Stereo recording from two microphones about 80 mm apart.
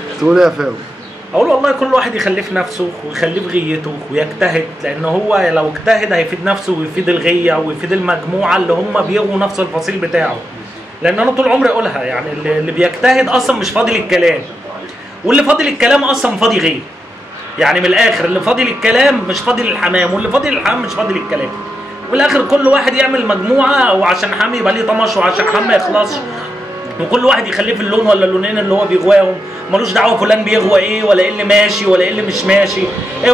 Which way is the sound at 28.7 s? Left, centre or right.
Centre.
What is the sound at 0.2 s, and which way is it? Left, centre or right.
A man's voice, centre.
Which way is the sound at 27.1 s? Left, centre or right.
Centre.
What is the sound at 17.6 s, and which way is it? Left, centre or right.
A man's voice, centre.